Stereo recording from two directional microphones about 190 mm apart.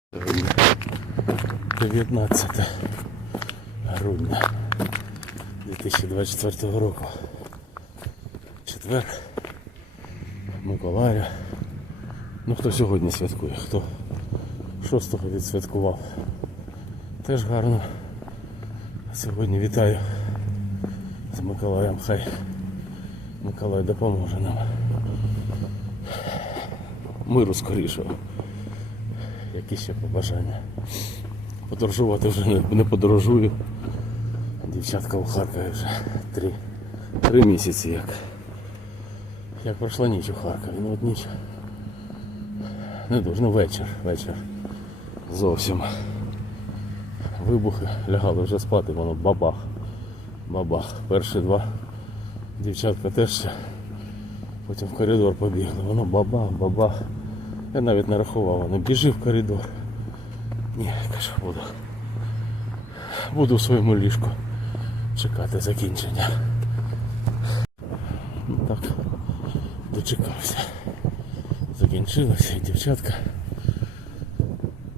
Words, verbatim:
дев'ятнадцяте грудня дві тисячі двадцять четвертого року. Четвер. Миколая. Ну хто сьогодні святкує, хто шостого відсвяткував. Теж гарно. Сьогодні вітаю з Миколаєм. Хай Миколай допоможе нам. Миру скорішого. Які ще побажання. Подорожувати вже не, не подорожую. Дівчатка у Харкові вже три, три місяці як. Як пройшла ніч у Харкові. Ну от ніч. Не дуже, ну вечір, вечір. Зовсім. Вибухи, лягали вже спати, воно бабах. Бабах. Перші два дівчатка теж ще. Потім в коридор побігли. Воно бабах, бабах. Я навіть не рахував, воно біжи в коридор. Ні, кажу, буду. Буду в своєму ліжку чекати закінчення. Ну так, дочекався. Закінчилося і дівчатка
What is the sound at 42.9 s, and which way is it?
Speech, 30° left (ahead or behind).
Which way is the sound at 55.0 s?
30° left (ahead or behind).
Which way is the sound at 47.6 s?
30° left (ahead or behind).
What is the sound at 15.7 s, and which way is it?
Speech, 35° left (ahead or behind).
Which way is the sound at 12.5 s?
25° left (ahead or behind).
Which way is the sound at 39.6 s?
30° left (ahead or behind).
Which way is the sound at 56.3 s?
30° left (ahead or behind).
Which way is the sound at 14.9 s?
25° left (ahead or behind).